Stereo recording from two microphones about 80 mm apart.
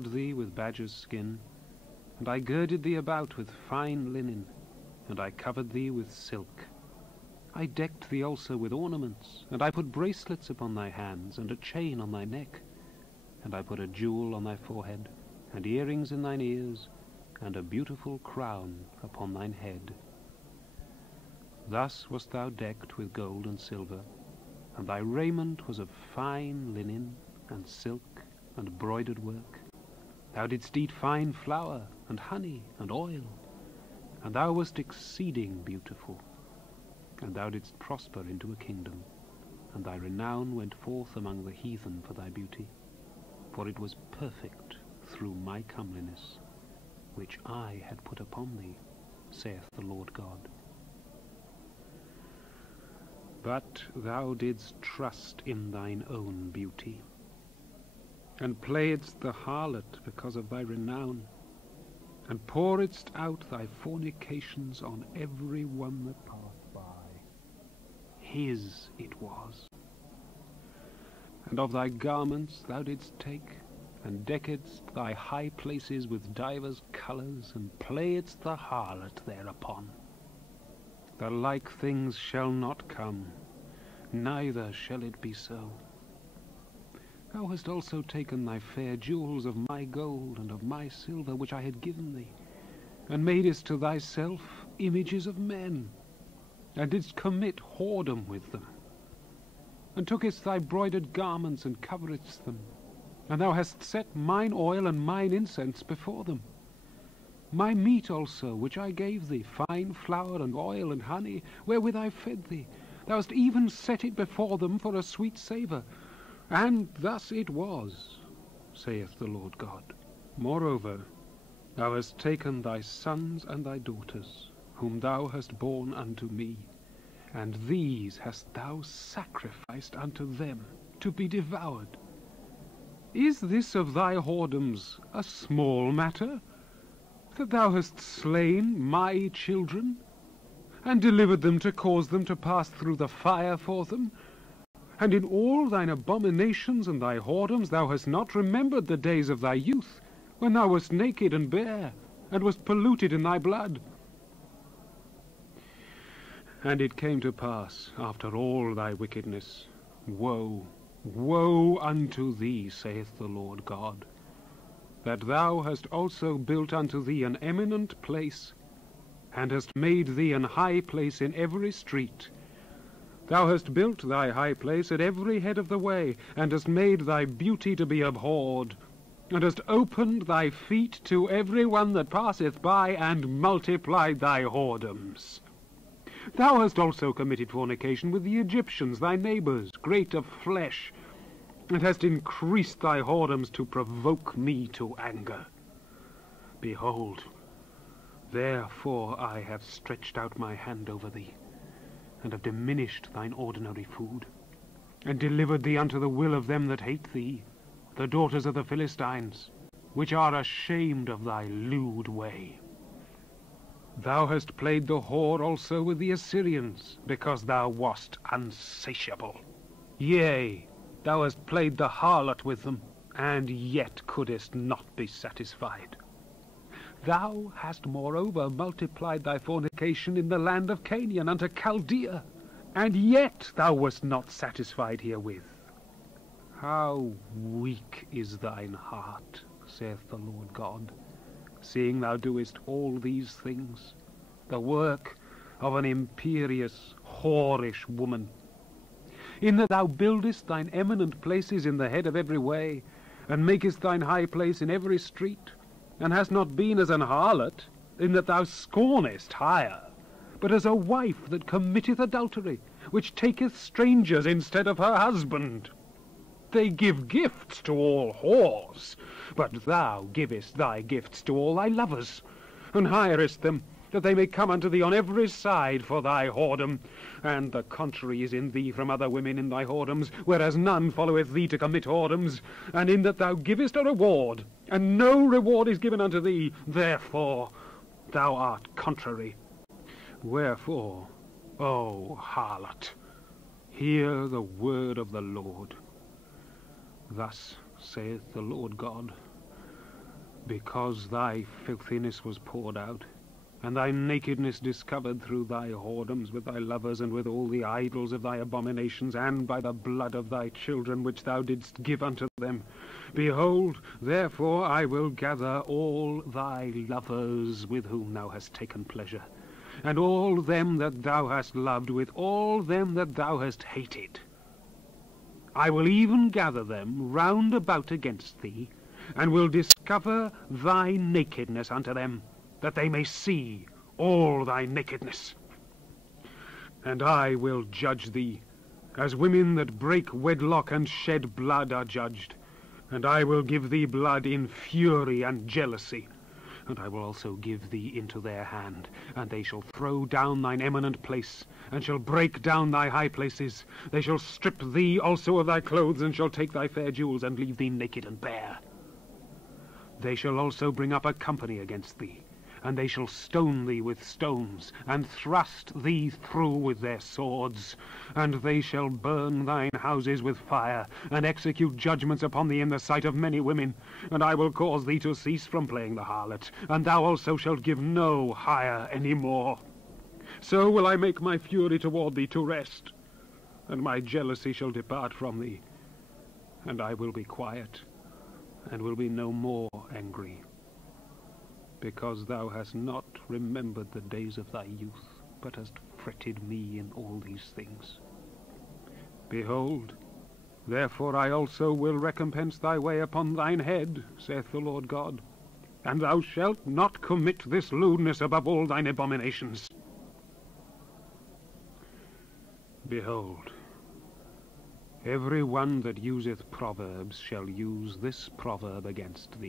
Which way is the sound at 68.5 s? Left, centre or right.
Centre.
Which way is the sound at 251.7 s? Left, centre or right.
Centre.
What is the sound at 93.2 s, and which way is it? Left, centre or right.
A man's voice, centre.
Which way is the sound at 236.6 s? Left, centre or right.
Centre.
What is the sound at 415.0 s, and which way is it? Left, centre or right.
A man's voice, centre.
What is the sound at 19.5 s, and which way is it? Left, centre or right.
Speech, centre.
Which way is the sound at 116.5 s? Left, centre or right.
Centre.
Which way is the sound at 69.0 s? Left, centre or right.
Centre.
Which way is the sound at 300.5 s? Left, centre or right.
Centre.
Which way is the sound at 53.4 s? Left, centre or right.
Centre.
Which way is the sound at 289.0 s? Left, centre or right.
Centre.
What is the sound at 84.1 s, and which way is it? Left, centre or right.
A man's voice, centre.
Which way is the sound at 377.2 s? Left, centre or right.
Centre.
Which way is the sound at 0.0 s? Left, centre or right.
Centre.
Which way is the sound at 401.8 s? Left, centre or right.
Left.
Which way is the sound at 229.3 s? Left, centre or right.
Centre.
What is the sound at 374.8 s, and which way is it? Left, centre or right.
Speech, centre.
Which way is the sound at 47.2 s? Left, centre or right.
Centre.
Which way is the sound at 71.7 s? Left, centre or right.
Centre.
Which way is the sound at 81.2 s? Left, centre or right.
Centre.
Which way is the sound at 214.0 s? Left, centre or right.
Centre.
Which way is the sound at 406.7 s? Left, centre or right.
Centre.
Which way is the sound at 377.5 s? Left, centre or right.
Centre.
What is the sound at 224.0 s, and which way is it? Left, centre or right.
A man's voice, centre.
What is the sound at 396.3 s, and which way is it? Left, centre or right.
A man's voice, centre.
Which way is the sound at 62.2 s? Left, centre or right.
Centre.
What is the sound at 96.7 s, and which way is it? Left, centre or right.
A man's voice, centre.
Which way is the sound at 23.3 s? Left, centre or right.
Centre.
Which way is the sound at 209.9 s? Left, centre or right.
Centre.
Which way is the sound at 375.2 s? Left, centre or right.
Centre.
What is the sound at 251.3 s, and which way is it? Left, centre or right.
Speech, centre.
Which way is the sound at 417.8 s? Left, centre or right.
Centre.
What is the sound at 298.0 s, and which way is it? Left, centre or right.
A man's voice, centre.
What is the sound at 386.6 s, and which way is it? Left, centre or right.
A man's voice, centre.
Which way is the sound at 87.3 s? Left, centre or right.
Centre.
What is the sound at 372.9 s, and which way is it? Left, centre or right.
A man's voice, centre.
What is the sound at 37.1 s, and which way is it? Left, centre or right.
Speech, centre.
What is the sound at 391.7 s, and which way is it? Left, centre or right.
A man's voice, centre.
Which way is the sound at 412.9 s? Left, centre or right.
Centre.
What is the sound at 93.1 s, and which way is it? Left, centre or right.
A man's voice, centre.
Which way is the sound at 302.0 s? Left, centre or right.
Centre.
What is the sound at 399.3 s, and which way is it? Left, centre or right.
A man's voice, centre.